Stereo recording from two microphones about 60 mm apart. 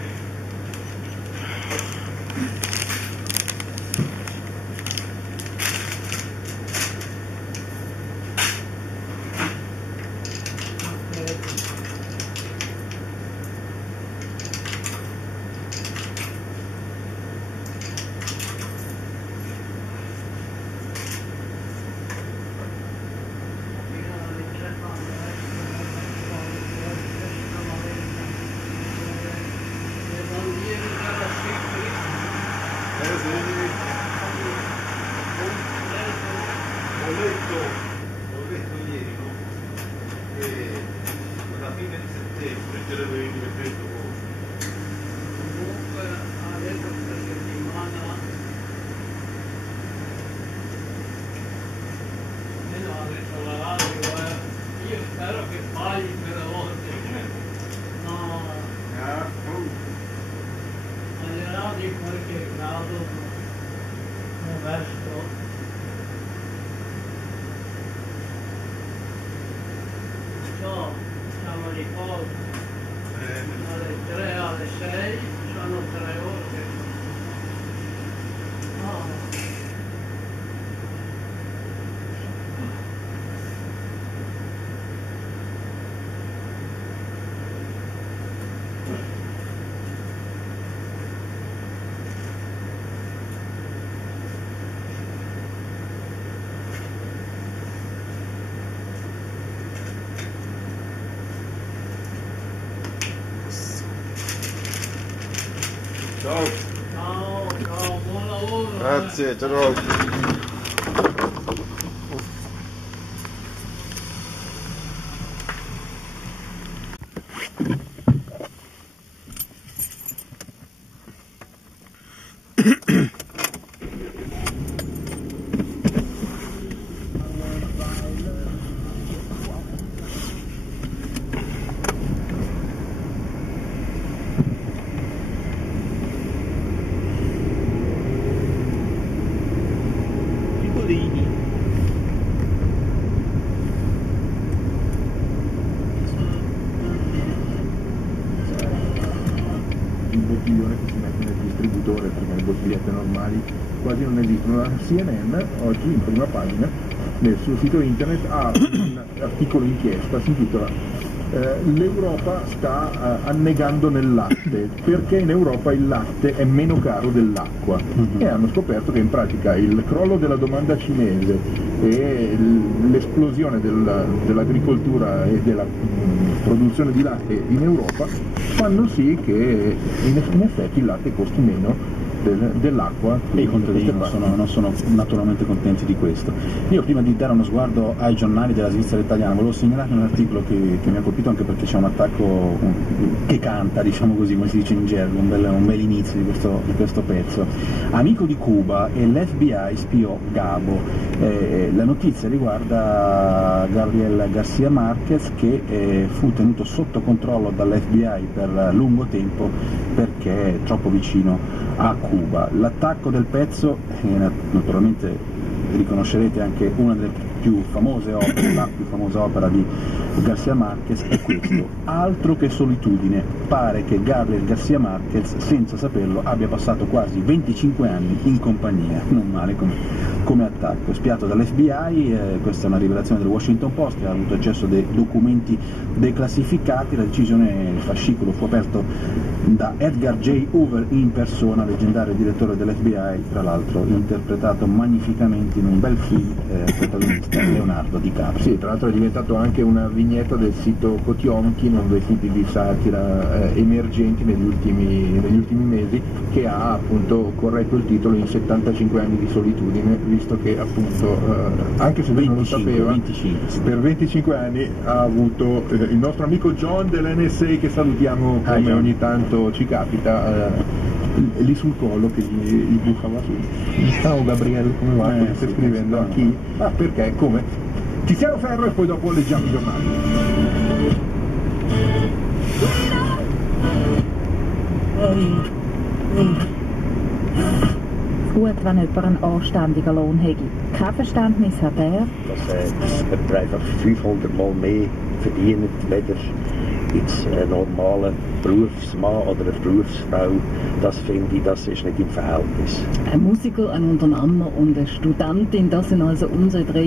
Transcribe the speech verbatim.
Ciao. Ciao, ciao, buon lavoro. Grazie, ciao. Il bottiglione che si mette nel distributore, perché le bottigliette normali quasi non esistono. La C N N oggi in prima pagina nel suo sito internet ha un articolo inchiesta, si intitola eh, l'Europa sta eh, annegando nel latte perché in Europa il latte è meno caro dell'acqua, mm-hmm. e hanno scoperto che in pratica il crollo della domanda cinese e l'esplosione del, dell'agricoltura e della mh, produzione di latte in Europa fanno sì che in, in effetti il latte costi meno Del, dell'acqua, e i contadini non sono, non sono naturalmente contenti di questo. Io prima di dare uno sguardo ai giornali della Svizzera italiana volevo segnalare un articolo che, che mi ha colpito, anche perché c'è un attacco un, che canta, diciamo così, come si dice in gergo, un bel, un bel inizio di questo, di questo pezzo. Amico di Cuba e l'F B I spiò Gabo. Eh, la notizia riguarda Gabriel Garcia Marquez, che eh, fu tenuto sotto controllo dall'F B I per lungo tempo perché è troppo vicino a Cuba. L'attacco del pezzo, eh, naturalmente riconoscerete anche una delle più famose opere, la più famosa opera di Garcia Marquez è questo: altro che solitudine, pare che Gabriel Garcia Marquez, senza saperlo, abbia passato quasi venticinque anni in compagnia. Non male come, come attacco, spiato dall'F B I, eh, questa è una rivelazione del Washington Post, che ha avuto accesso a dei documenti declassificati. La decisione, il fascicolo fu aperto da Edgar J. Hoover in persona, leggendario direttore dell'F B I, tra l'altro interpretato magnificamente in un bel film, eh, protagonista Leonardo DiCaprio. Sì, tra l'altro è diventato anche una vignetta del sito Kotionkin, uno dei siti di satira eh, emergenti negli ultimi, negli ultimi mesi, che ha appunto corretto il titolo in settantacinque anni di solitudine, visto che appunto, eh, anche se lui non lo sapeva, venticinque per venticinque anni ha avuto eh, il nostro amico John dell'N S A, che salutiamo come ah, ogni tanto ci capita, eh, lì sul collo che gli, gli buffava su. Ciao Gabriele, come va? Eh, stai scrivendo a chi? Ah, perché? Come? Tiziano Ferro, e poi dopo leggiamo i giornali. Gut, wenn jemand ein anständiger Lohn hätte. Kein Verständnis hat er. Dass äh, jemand einfach fünfhundert Mal mehr verdient, weder jetzt ein normaler Berufsmann oder eine Berufsfrau, das finde ich, das ist nicht im Verhältnis. Ein Musiker, ein Unternehmer und eine Studentin, das sind also unsere drei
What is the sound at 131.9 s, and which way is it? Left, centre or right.
Vehicle, centre.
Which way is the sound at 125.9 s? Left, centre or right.
Left.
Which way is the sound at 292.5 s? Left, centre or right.
Left.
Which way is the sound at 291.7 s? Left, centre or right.
Left.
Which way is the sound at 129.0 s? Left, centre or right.
Left.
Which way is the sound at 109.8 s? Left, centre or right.
Left.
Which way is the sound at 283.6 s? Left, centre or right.
Left.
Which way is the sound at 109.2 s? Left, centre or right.
Centre.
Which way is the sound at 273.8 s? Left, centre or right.
Left.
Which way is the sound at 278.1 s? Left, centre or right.
Left.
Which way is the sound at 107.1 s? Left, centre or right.
Centre.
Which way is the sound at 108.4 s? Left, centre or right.
Left.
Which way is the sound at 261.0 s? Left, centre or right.
Left.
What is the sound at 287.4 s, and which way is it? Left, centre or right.
Vehicle, left.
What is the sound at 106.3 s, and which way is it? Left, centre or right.
Speech, right.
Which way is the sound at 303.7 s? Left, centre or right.
Left.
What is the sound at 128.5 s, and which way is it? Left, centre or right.
Vehicle, left.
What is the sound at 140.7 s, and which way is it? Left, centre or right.
Vehicle, left.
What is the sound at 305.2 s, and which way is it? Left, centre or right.
Speech, left.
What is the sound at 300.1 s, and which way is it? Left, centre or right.
Speech, centre.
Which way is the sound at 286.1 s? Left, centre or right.
Left.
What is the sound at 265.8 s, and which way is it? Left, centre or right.
Speech, left.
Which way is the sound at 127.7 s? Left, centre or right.
Left.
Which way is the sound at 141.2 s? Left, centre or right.
Centre.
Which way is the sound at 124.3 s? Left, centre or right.
Left.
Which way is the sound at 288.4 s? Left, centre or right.
Centre.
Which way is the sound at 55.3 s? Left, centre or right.
Centre.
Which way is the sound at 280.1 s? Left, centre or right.
Left.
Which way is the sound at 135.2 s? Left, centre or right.
Centre.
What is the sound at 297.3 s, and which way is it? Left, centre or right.
Speech, centre.